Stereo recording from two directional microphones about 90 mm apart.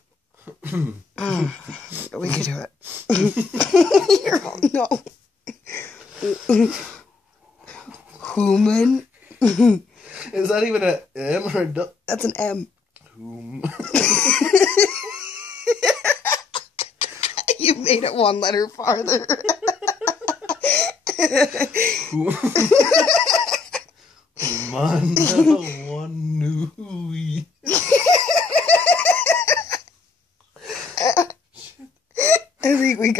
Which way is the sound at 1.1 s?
5° left (ahead or behind).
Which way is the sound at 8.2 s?
10° left (ahead or behind).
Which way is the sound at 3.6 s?
Centre (ahead or behind).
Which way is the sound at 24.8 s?
10° right (ahead or behind).